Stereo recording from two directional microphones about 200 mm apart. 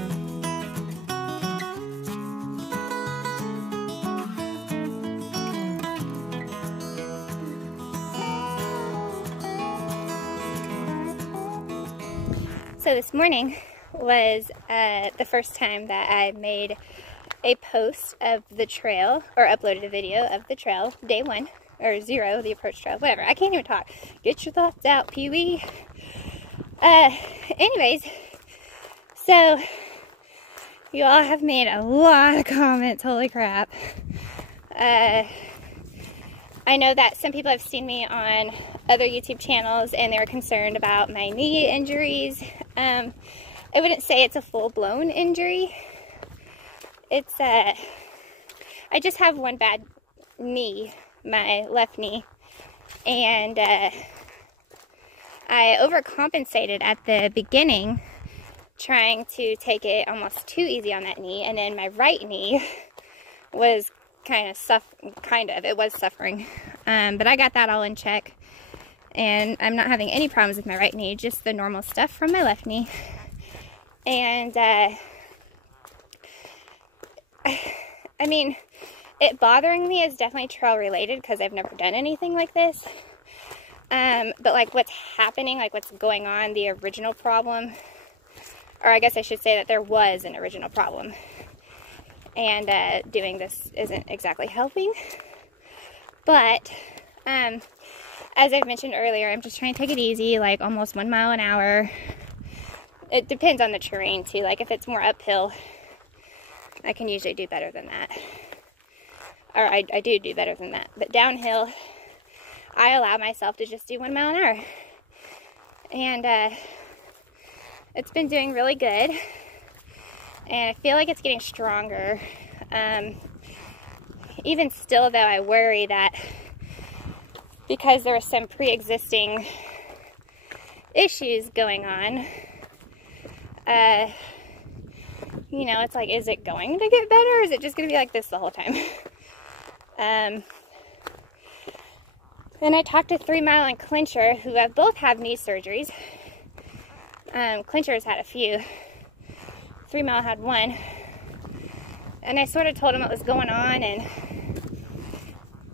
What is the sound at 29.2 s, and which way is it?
A woman's voice, 30° left (ahead or behind).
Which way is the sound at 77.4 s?
35° left (ahead or behind).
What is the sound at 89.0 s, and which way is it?
Speech, 35° left (ahead or behind).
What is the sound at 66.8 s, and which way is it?
Speech, 40° left (ahead or behind).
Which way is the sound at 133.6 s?
40° left (ahead or behind).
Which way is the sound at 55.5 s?
40° left (ahead or behind).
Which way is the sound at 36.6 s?
30° left (ahead or behind).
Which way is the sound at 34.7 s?
40° left (ahead or behind).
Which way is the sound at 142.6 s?
25° left (ahead or behind).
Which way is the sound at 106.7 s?
40° left (ahead or behind).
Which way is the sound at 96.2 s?
35° left (ahead or behind).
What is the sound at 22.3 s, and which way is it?
A woman's voice, 35° left (ahead or behind).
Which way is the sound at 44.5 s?
40° left (ahead or behind).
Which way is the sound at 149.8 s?
30° left (ahead or behind).